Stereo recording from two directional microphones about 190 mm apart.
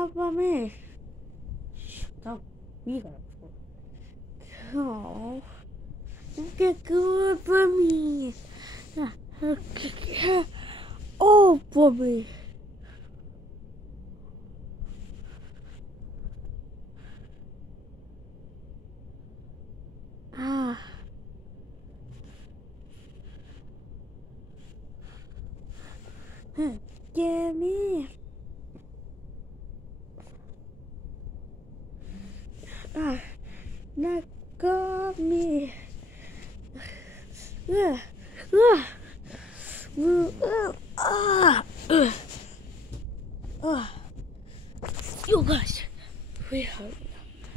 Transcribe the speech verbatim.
Obviamente. Tá pica, pô. O que que é pra mim? O que que é? Oh, pobre. Ah. Get me. Ah, not got me. Yeah, ah, ah, ah, ah. You guys, we have.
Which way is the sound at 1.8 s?
10° right (ahead or behind).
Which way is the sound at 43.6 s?
25° left (ahead or behind).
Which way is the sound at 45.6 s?
20° right (ahead or behind).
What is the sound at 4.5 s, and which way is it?
Speech, 15° right (ahead or behind).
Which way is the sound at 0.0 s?
10° right (ahead or behind).